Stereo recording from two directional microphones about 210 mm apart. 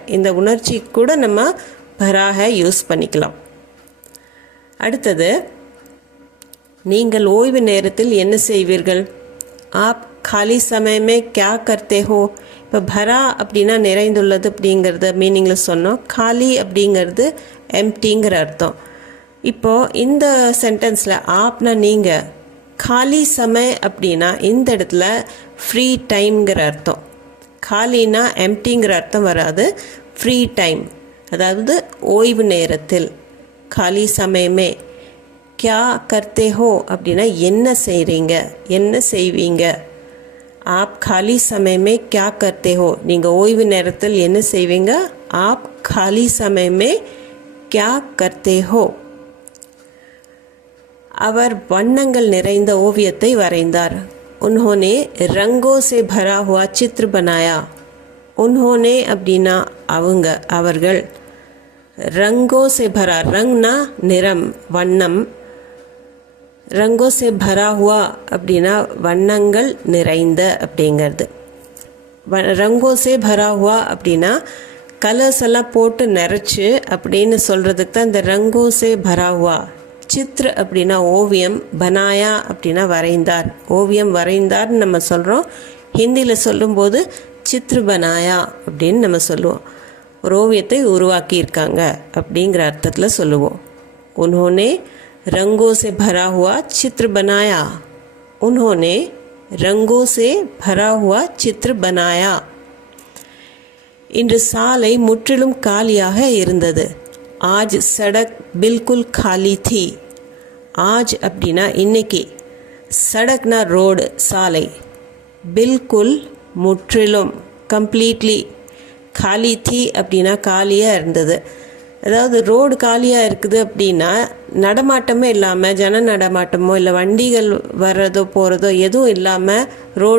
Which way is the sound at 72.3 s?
45° right (ahead or behind).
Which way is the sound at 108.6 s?
40° right (ahead or behind).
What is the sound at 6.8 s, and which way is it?
Speech, 45° right (ahead or behind).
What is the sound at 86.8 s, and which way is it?
Speech, 45° right (ahead or behind).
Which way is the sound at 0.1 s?
40° right (ahead or behind).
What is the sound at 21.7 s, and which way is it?
Speech, 45° right (ahead or behind).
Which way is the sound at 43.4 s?
40° right (ahead or behind).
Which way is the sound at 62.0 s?
45° right (ahead or behind).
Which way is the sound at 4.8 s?
45° right (ahead or behind).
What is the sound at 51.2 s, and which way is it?
A woman's voice, 40° right (ahead or behind).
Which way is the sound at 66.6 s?
45° right (ahead or behind).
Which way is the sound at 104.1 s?
45° right (ahead or behind).